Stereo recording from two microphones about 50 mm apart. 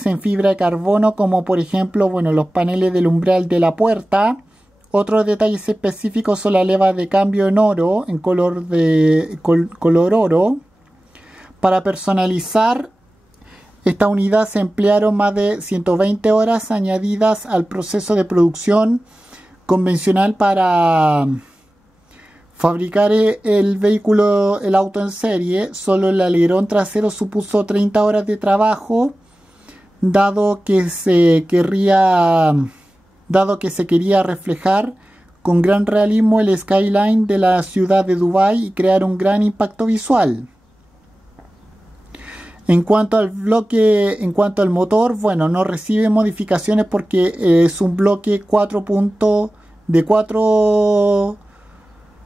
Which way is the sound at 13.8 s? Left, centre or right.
Right.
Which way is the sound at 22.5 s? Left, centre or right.
Right.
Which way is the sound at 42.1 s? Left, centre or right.
Right.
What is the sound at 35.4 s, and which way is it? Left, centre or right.
Speech, right.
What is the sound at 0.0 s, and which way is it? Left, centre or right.
Speech, right.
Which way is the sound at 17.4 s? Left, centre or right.
Right.